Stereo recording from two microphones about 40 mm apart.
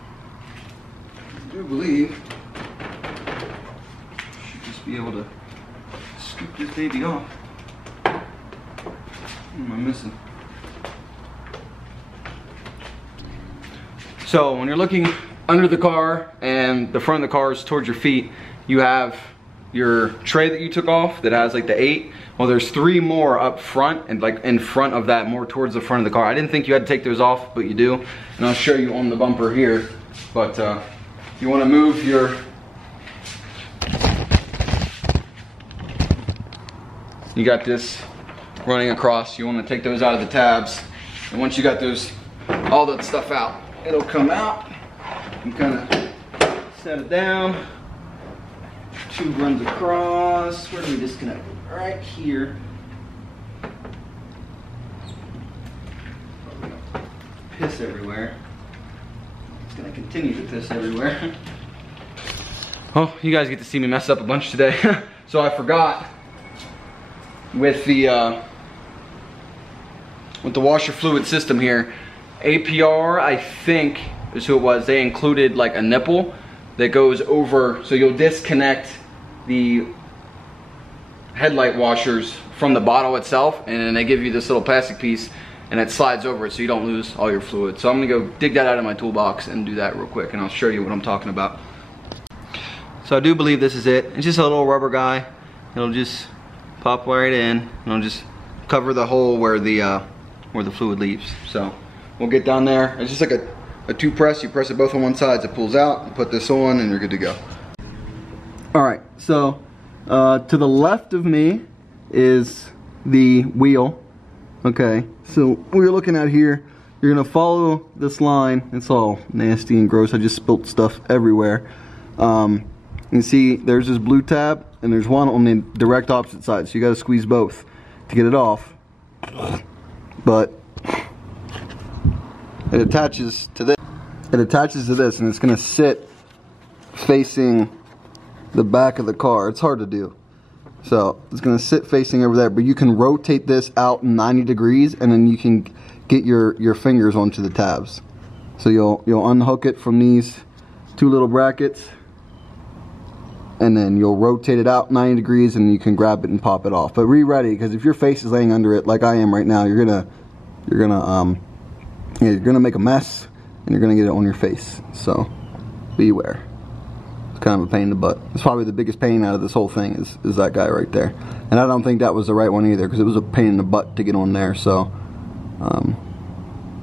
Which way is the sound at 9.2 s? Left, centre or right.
Centre.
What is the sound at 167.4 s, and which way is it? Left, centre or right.
Speech, left.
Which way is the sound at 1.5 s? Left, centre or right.
Centre.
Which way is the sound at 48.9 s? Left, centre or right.
Centre.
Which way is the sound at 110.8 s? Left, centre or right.
Centre.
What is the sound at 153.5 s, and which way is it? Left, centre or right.
Speech, centre.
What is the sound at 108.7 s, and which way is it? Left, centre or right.
Speech, right.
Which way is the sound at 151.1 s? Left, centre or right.
Left.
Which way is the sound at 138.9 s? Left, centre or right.
Centre.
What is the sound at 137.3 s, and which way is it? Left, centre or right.
Speech, centre.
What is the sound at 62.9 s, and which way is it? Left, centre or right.
Speech, centre.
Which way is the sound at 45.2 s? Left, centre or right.
Centre.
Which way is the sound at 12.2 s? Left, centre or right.
Centre.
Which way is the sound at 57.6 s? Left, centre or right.
Centre.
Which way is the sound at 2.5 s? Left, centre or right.
Centre.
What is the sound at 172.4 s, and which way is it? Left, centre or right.
Speech, centre.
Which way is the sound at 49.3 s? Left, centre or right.
Centre.